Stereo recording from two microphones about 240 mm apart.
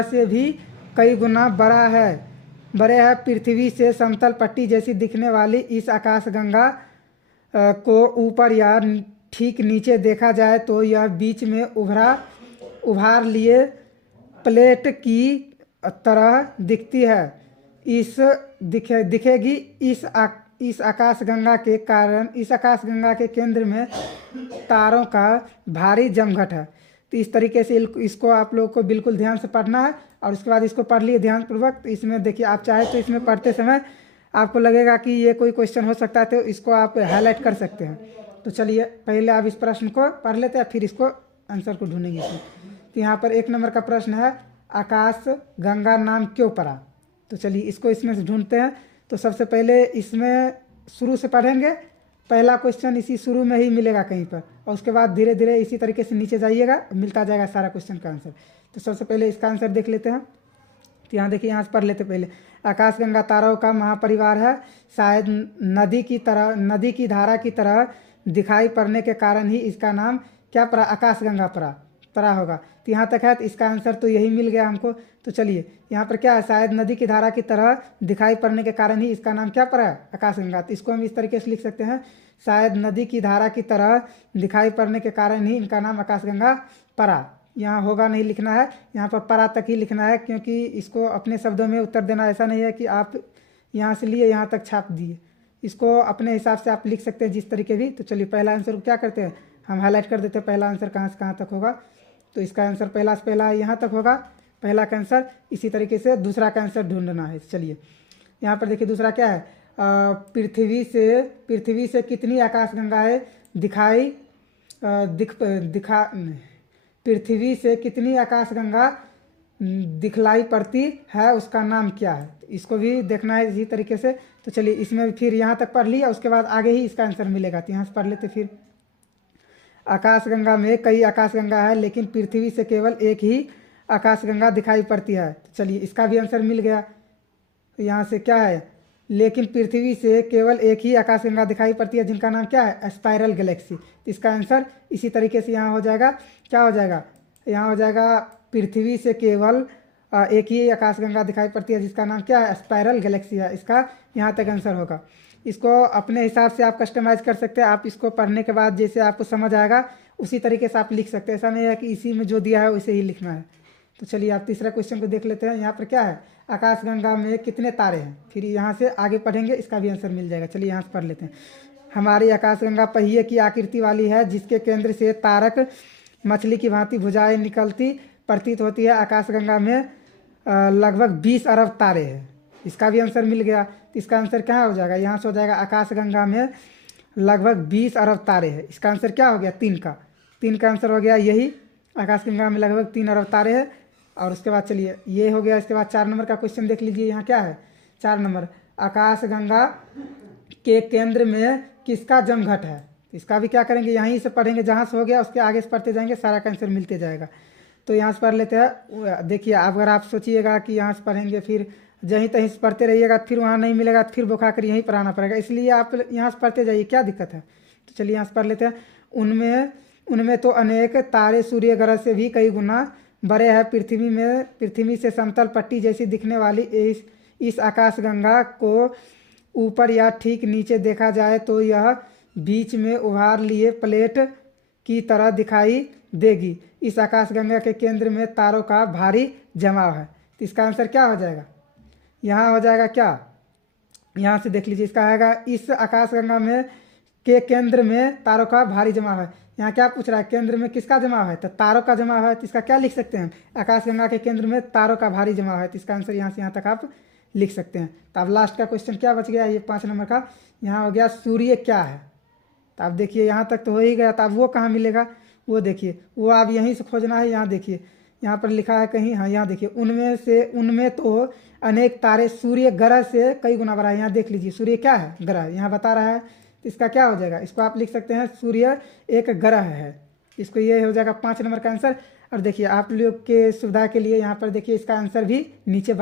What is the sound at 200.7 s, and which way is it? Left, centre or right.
A woman's voice, left.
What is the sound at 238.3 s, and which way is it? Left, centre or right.
Speech, left.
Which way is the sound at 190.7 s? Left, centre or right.
Left.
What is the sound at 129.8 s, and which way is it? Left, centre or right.
Speech, left.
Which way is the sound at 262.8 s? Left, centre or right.
Left.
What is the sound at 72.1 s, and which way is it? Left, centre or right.
A woman's voice, left.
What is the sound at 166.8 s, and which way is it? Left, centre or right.
Speech, left.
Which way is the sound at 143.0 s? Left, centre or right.
Left.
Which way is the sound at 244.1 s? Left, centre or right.
Left.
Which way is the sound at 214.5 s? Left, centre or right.
Left.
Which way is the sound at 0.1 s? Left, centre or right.
Left.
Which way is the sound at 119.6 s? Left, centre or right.
Left.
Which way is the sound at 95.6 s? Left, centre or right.
Left.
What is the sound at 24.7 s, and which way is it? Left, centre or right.
Speech, left.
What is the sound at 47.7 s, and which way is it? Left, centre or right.
Speech, left.